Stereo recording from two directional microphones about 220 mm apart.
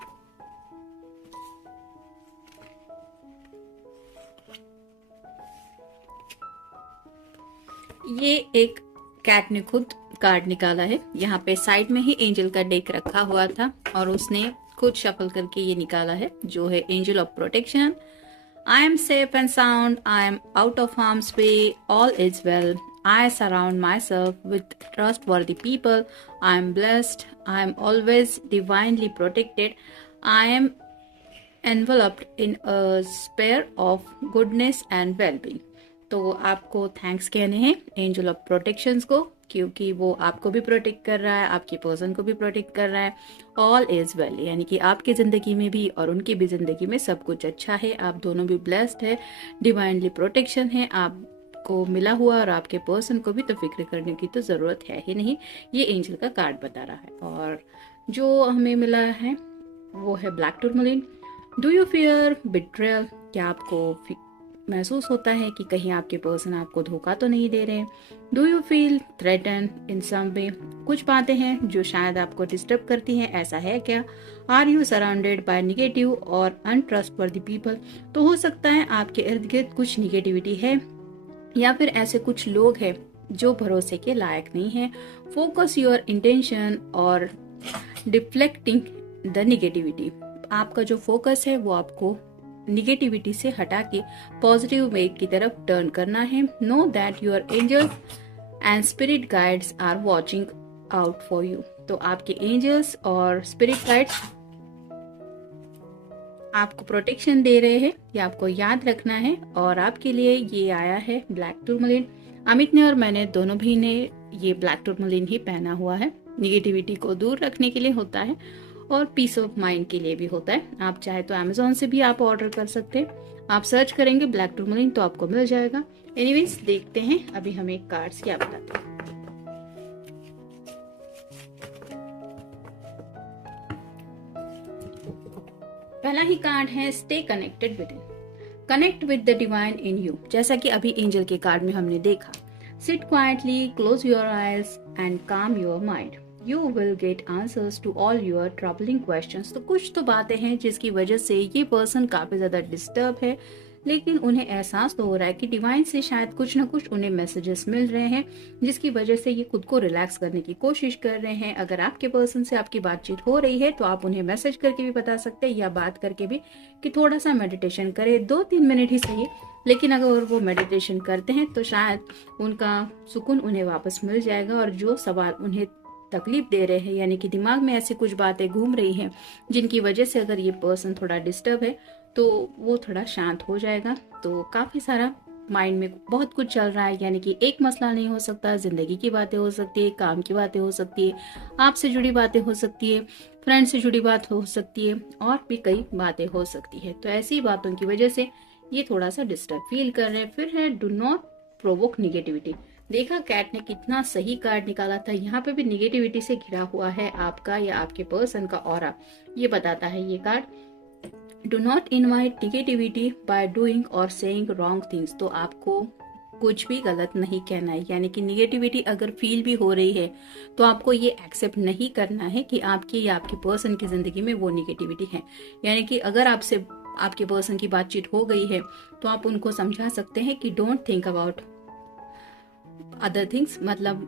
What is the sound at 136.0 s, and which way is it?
Speech, 50° right (ahead or behind).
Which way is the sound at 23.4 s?
55° right (ahead or behind).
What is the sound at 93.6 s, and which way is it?
Speech, 55° right (ahead or behind).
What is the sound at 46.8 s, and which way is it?
Speech, 55° right (ahead or behind).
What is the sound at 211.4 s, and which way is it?
A woman's voice, 50° right (ahead or behind).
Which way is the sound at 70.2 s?
50° right (ahead or behind).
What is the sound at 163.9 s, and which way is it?
Speech, 50° right (ahead or behind).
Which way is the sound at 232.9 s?
50° right (ahead or behind).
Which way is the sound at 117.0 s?
55° right (ahead or behind).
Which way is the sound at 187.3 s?
55° right (ahead or behind).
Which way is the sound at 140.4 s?
55° right (ahead or behind).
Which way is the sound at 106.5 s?
50° right (ahead or behind).